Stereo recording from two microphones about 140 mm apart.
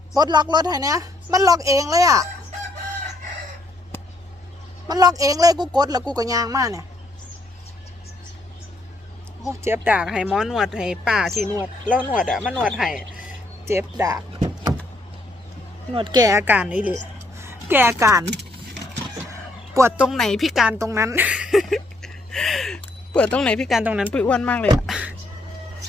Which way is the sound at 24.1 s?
10° left (ahead or behind).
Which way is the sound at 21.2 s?
5° right (ahead or behind).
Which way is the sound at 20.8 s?
20° right (ahead or behind).